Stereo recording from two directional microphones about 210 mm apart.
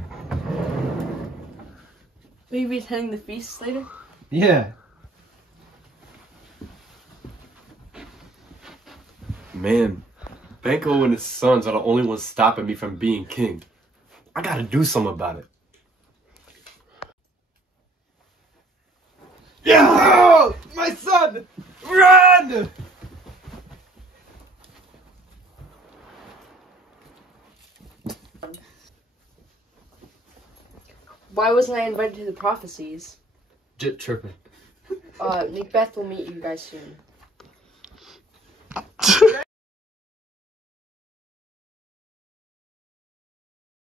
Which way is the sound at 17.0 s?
30° left (ahead or behind).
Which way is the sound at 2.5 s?
Centre (ahead or behind).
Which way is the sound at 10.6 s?
Centre (ahead or behind).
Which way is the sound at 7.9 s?
Centre (ahead or behind).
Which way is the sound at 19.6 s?
Centre (ahead or behind).